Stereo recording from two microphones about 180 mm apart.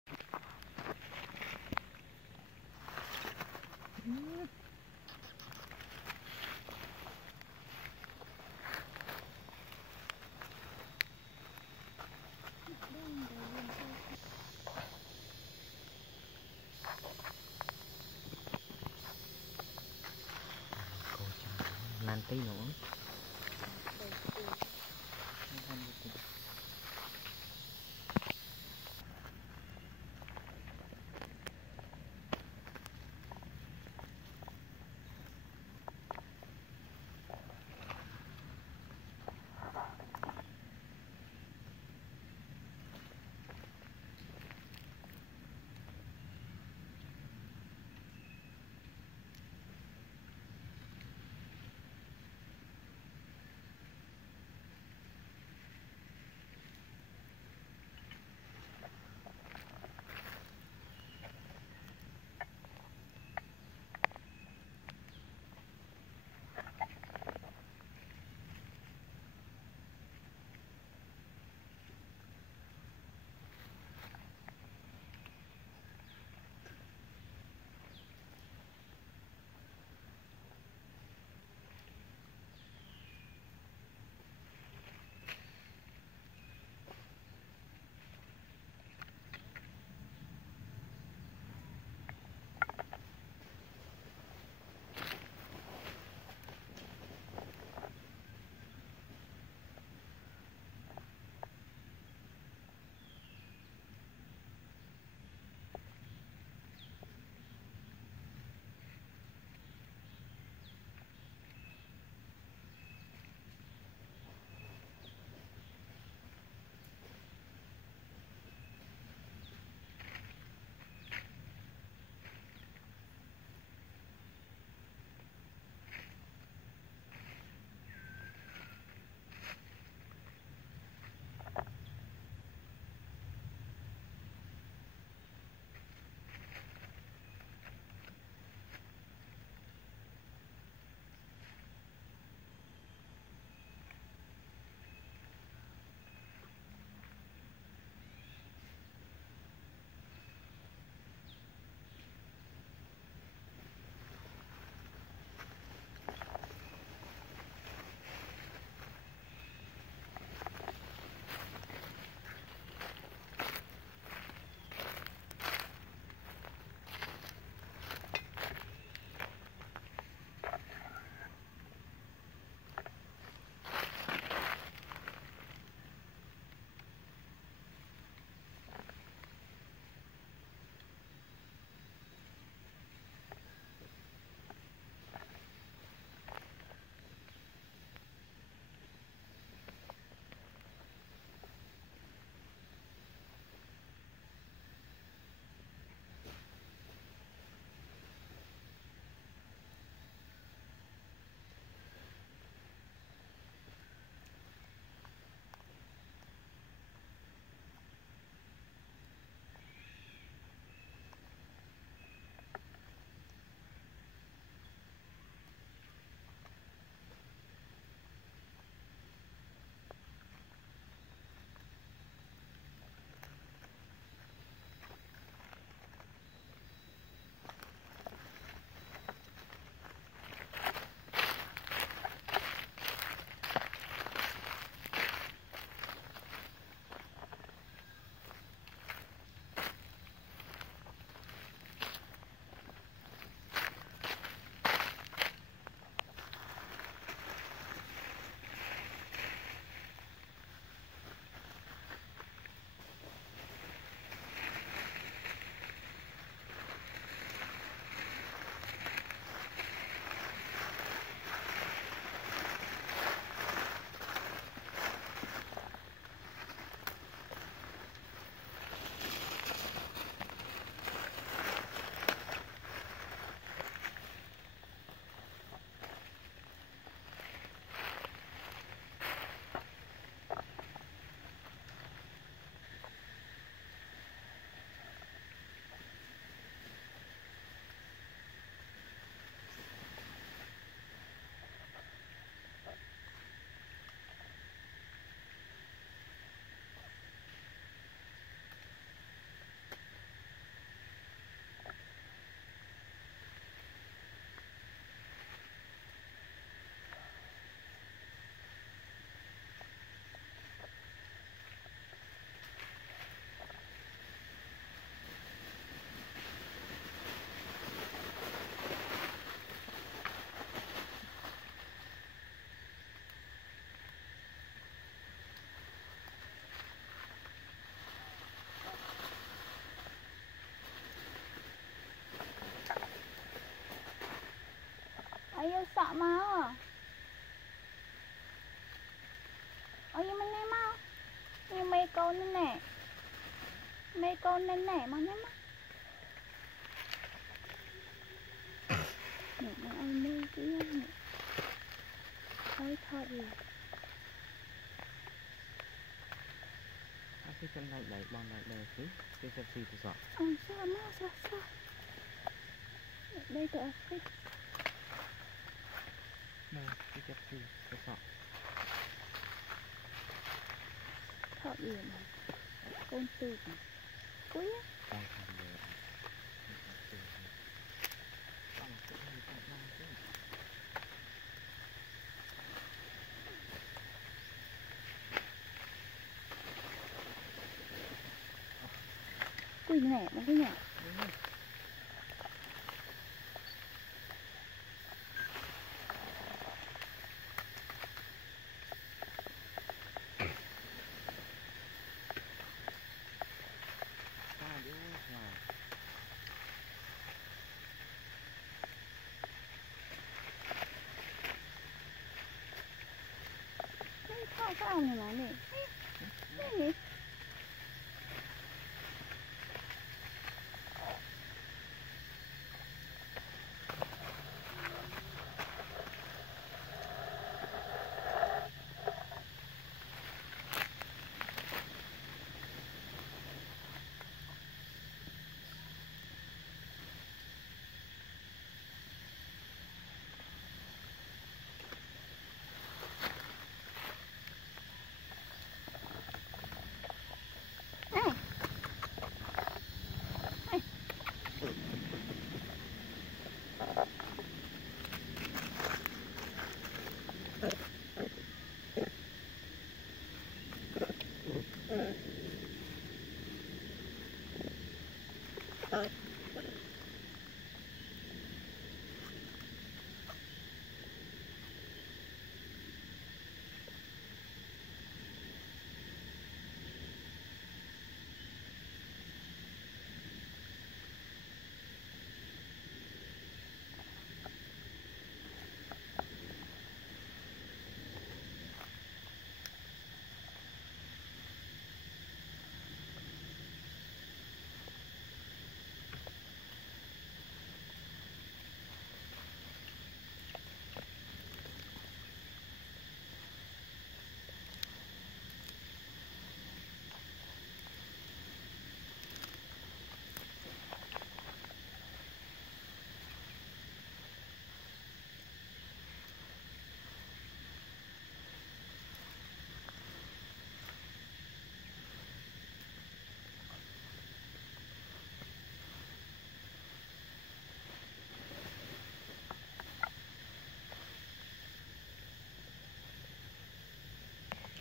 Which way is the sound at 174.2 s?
5° left (ahead or behind).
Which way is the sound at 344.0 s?
5° right (ahead or behind).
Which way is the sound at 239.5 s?
10° left (ahead or behind).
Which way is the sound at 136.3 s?
55° right (ahead or behind).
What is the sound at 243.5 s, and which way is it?
Walk, centre (ahead or behind).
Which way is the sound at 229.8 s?
Centre (ahead or behind).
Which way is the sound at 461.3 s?
Centre (ahead or behind).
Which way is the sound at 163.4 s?
15° left (ahead or behind).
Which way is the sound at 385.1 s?
45° right (ahead or behind).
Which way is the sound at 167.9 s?
Centre (ahead or behind).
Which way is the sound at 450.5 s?
5° right (ahead or behind).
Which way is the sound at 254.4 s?
60° right (ahead or behind).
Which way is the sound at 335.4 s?
5° right (ahead or behind).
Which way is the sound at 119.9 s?
55° right (ahead or behind).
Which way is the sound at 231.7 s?
15° left (ahead or behind).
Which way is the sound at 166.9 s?
Centre (ahead or behind).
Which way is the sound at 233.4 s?
5° right (ahead or behind).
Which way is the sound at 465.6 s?
5° right (ahead or behind).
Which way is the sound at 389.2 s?
15° right (ahead or behind).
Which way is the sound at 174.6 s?
10° right (ahead or behind).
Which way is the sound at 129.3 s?
55° right (ahead or behind).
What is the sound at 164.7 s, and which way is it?
Walk, 15° left (ahead or behind).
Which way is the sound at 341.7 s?
5° right (ahead or behind).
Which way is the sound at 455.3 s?
25° right (ahead or behind).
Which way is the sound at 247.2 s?
35° right (ahead or behind).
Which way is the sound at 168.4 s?
10° right (ahead or behind).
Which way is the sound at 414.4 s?
20° right (ahead or behind).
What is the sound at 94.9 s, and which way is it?
Walk, 5° left (ahead or behind).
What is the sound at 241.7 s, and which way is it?
Walk, 5° right (ahead or behind).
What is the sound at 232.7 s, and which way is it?
Walk, 5° left (ahead or behind).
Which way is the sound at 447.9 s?
10° left (ahead or behind).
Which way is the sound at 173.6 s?
Centre (ahead or behind).